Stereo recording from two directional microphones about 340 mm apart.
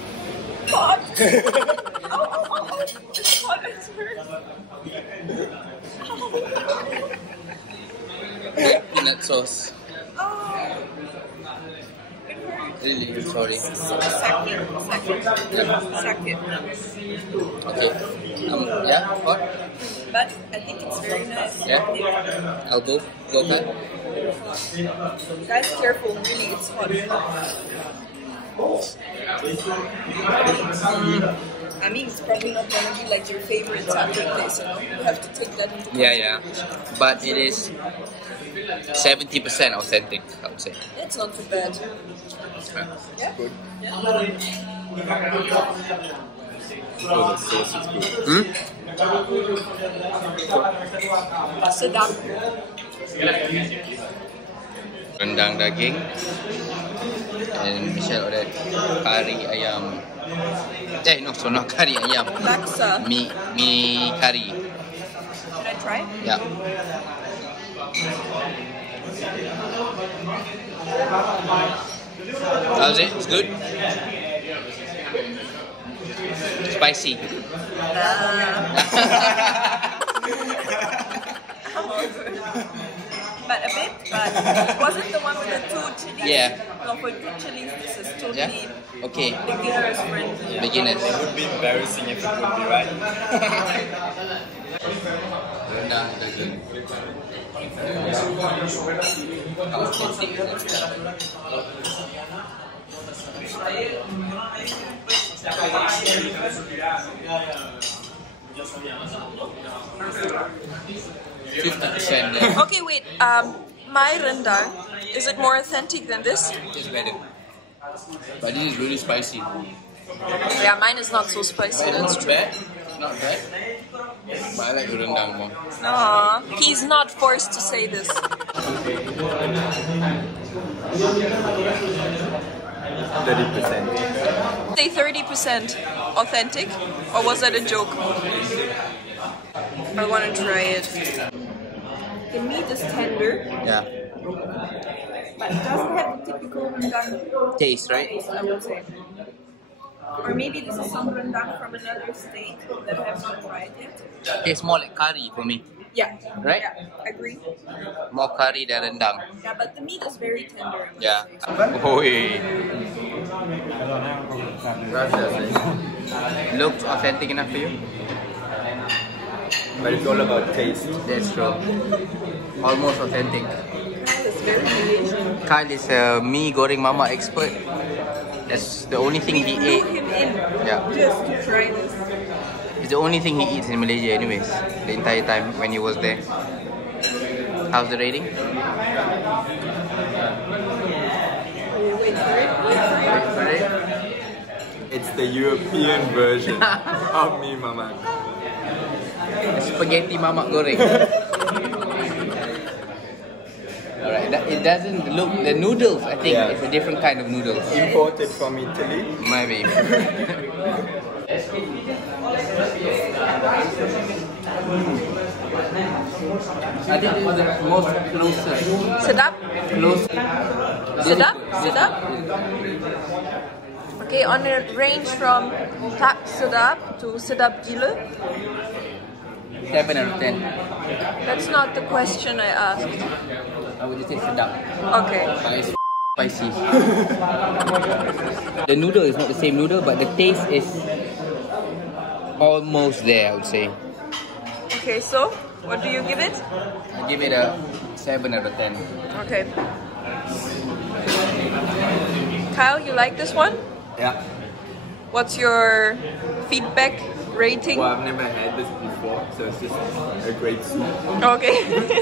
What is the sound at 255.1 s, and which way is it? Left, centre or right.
A woman's voice, centre.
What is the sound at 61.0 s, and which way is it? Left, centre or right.
Speech, centre.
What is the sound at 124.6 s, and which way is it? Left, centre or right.
Speech, centre.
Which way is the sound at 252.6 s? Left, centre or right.
Centre.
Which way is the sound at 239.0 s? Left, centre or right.
Centre.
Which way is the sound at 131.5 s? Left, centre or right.
Centre.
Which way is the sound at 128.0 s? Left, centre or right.
Centre.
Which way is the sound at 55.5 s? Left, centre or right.
Left.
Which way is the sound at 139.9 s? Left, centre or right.
Centre.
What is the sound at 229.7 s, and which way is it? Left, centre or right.
A woman's voice, centre.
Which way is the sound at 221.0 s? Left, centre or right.
Centre.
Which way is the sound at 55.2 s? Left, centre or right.
Centre.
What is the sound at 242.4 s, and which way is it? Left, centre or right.
Speech, left.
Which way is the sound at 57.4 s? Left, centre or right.
Centre.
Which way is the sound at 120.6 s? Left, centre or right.
Centre.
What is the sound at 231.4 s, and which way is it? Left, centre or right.
A woman's voice, centre.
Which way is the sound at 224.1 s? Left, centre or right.
Centre.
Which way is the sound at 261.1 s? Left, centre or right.
Centre.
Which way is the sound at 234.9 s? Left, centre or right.
Centre.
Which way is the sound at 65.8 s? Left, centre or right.
Centre.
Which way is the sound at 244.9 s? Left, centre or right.
Centre.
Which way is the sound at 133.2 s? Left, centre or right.
Centre.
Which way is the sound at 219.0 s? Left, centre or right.
Centre.